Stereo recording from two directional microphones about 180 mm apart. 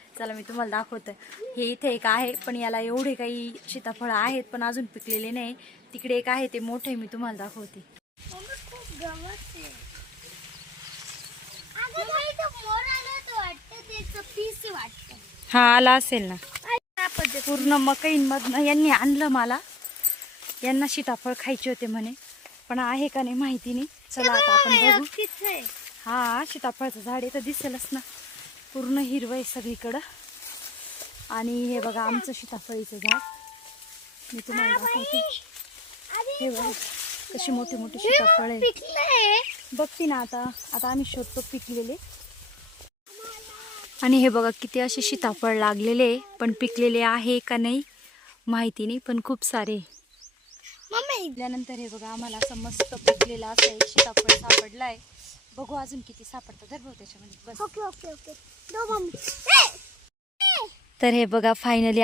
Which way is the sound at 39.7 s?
25° left (ahead or behind).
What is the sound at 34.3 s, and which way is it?
Speech, 40° left (ahead or behind).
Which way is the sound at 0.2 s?
10° left (ahead or behind).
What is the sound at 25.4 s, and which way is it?
Speech, 45° left (ahead or behind).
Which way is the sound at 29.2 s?
25° left (ahead or behind).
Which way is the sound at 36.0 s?
40° left (ahead or behind).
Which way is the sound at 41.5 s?
15° left (ahead or behind).